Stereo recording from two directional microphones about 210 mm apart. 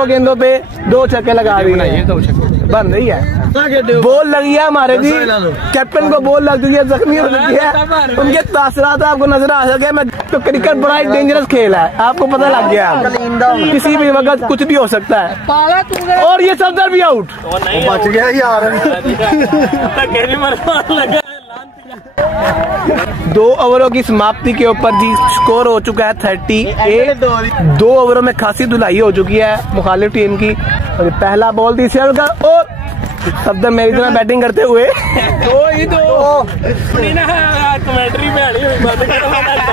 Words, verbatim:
गेंदों पे दो छक्के लगा रही है, बन रही है। बॉल लगी है हमारे भी, कैप्टन को बॉल लग चुकी है, जख्मी हो चुकी है, उनके तासरात आपको नजर आ सके। मैं तो क्रिकेट बड़ा एक डेंजरस खेल है, आपको पता लग गया, किसी भी वक्त कुछ भी हो सकता है। और ये सफदर भी आउट, बच गया यार। दो ओवरों की समाप्ति के ऊपर जी स्कोर हो चुका है थर्टी एट। दो ओवरों में खासी धुलाई हो चुकी है मुखालिफ टीम की। और पहला बॉल थी सेव का, और सफदर मेरी तरह बैटिंग करते हुए दो ही दो।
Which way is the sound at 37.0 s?
35° left (ahead or behind).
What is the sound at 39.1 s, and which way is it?
Speech, 40° left (ahead or behind).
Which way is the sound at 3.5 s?
30° right (ahead or behind).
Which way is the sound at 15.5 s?
40° left (ahead or behind).